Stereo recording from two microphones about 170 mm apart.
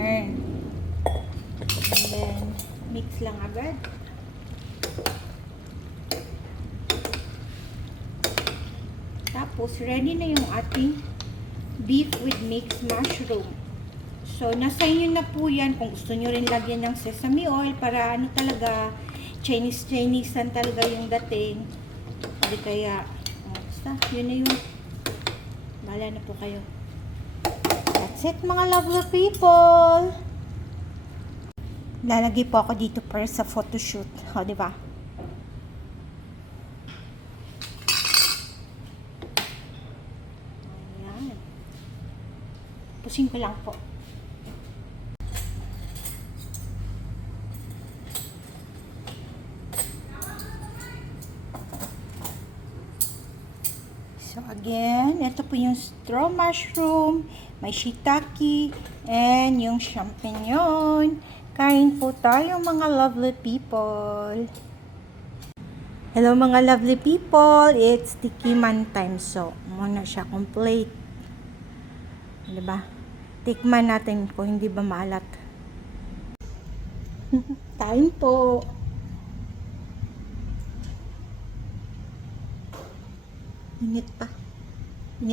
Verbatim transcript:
And then, mix lang agad. Tapos, ready na yung ating beef with mixed mushroom. So, nasa inyo na po yan kung gusto nyo rin lagyan ng sesame oil para ano talaga, Chinese-Chinese-an talaga yung dating. Hindi kaya, oh, basta, yun na yun. Bahala na po kayo. That's it mga lovely people. Lalagay po ako dito para sa photoshoot. O, diba? Ayan. Pusin ko lang po. So, again, ito po yung straw mushroom, may shiitake, and yung champignon. Kain po tayo mga lovely people. Hello mga lovely people, it's tikiman time. So, muna siya complete. Diba? Tikman natin kung hindi ba maalat. Kain po. Init pa.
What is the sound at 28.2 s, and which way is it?
A woman's voice, 25° left (ahead or behind).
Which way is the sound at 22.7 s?
45° left (ahead or behind).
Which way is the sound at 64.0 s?
10° left (ahead or behind).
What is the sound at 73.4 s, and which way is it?
A woman's voice, 15° right (ahead or behind).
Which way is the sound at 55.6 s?
40° right (ahead or behind).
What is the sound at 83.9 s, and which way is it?
A woman's voice, 20° left (ahead or behind).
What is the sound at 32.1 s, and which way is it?
A woman's voice, 15° left (ahead or behind).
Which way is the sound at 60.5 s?
15° left (ahead or behind).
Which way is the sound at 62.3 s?
15° left (ahead or behind).